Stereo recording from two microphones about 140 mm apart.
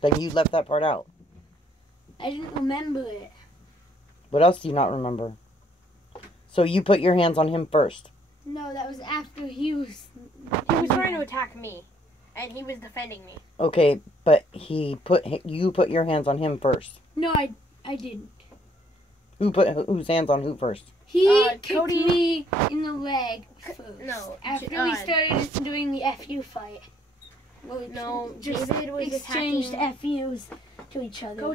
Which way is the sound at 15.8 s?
40° left (ahead or behind).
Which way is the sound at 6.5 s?
40° left (ahead or behind).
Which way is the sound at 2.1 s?
35° left (ahead or behind).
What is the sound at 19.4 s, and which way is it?
Speech, 40° left (ahead or behind).